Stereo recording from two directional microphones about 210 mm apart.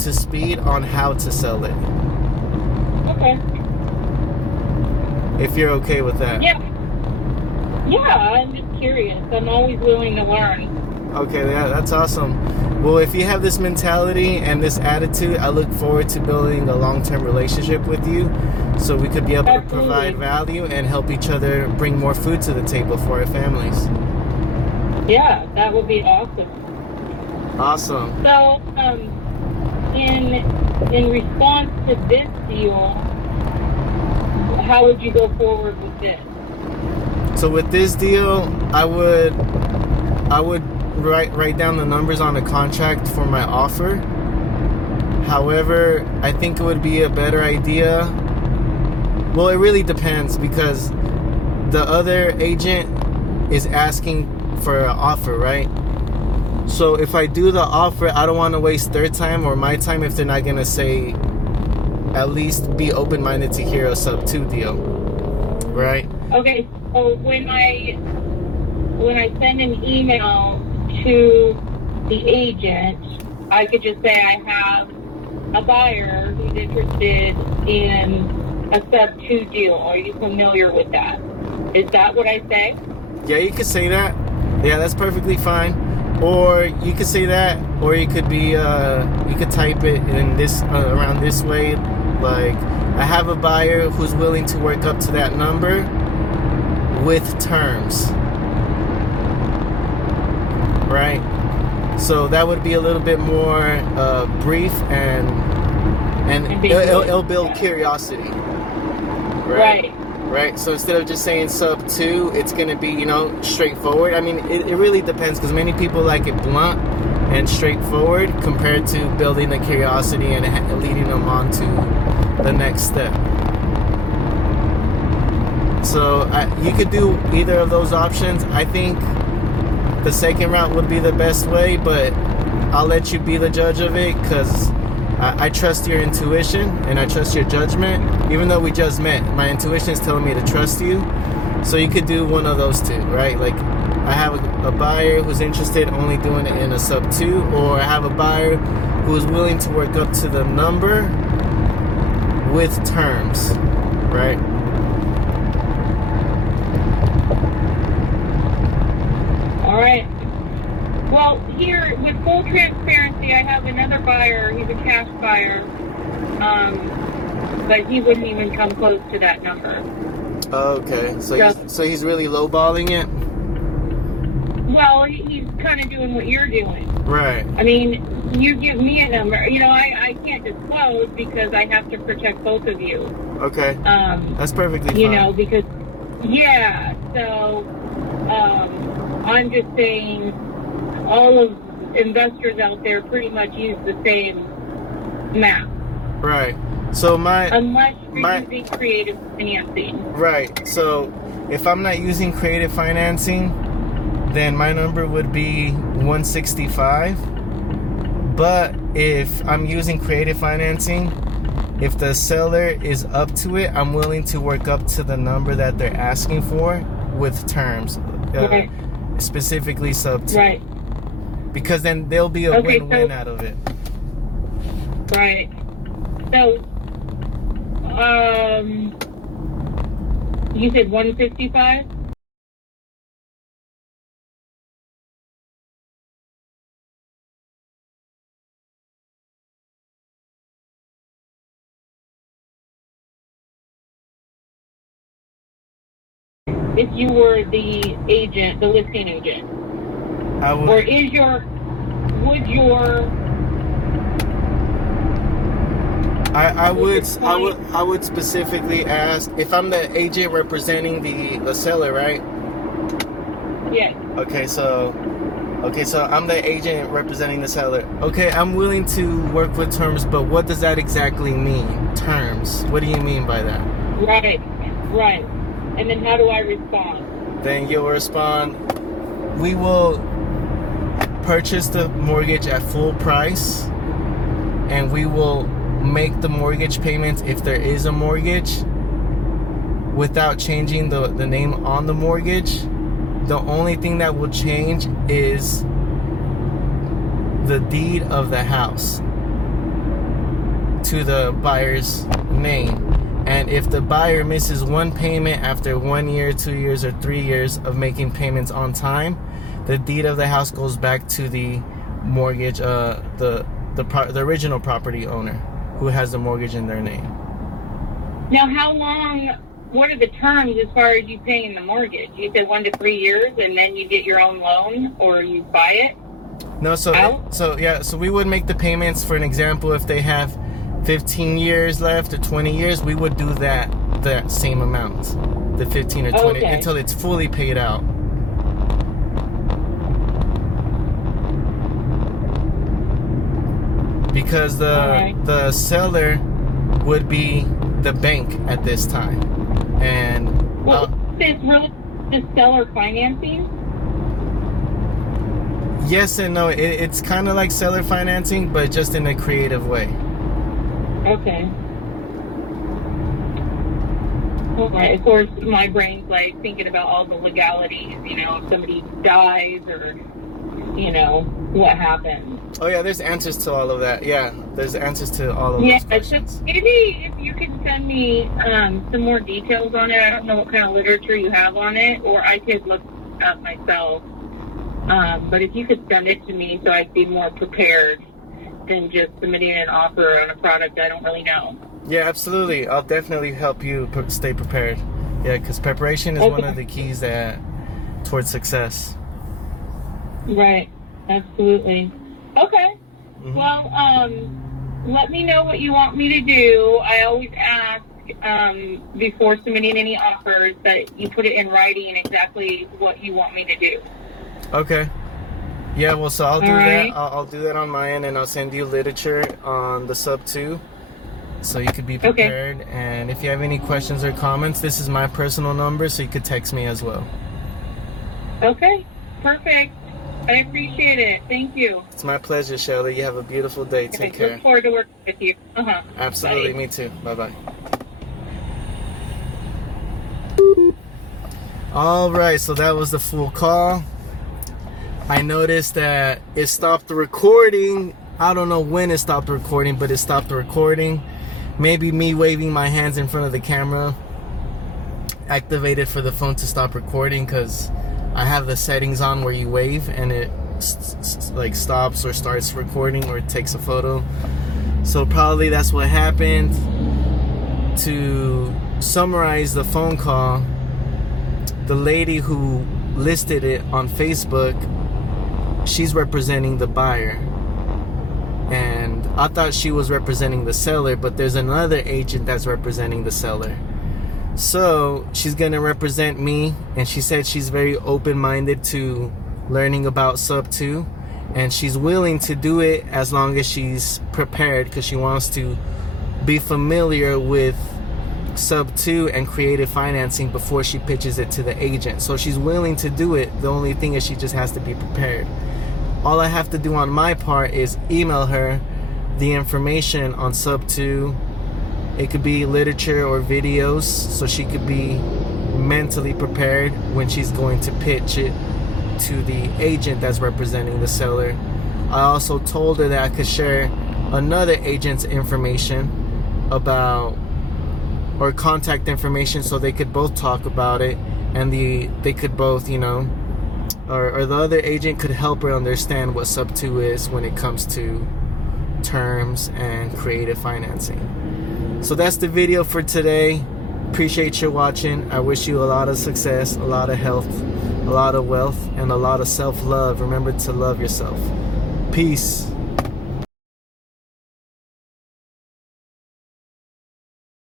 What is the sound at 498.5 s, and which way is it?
Speech, 20° left (ahead or behind).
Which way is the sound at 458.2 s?
20° left (ahead or behind).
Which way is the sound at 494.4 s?
20° left (ahead or behind).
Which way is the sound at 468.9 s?
20° left (ahead or behind).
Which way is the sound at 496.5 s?
20° left (ahead or behind).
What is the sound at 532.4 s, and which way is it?
Speech, 20° left (ahead or behind).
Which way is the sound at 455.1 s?
20° left (ahead or behind).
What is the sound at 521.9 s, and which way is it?
Speech, 20° left (ahead or behind).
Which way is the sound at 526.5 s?
20° left (ahead or behind).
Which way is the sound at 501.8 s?
20° left (ahead or behind).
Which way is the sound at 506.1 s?
20° left (ahead or behind).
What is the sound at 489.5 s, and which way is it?
Speech, 20° left (ahead or behind).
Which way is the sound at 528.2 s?
20° left (ahead or behind).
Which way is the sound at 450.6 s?
25° left (ahead or behind).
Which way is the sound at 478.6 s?
20° left (ahead or behind).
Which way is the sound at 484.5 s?
20° left (ahead or behind).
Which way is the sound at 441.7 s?
20° left (ahead or behind).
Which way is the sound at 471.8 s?
20° left (ahead or behind).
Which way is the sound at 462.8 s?
20° left (ahead or behind).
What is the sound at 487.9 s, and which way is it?
Speech, 20° left (ahead or behind).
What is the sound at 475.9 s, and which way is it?
Speech, 20° left (ahead or behind).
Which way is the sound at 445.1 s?
20° left (ahead or behind).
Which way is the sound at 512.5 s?
20° left (ahead or behind).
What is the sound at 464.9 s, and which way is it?
Speech, 15° left (ahead or behind).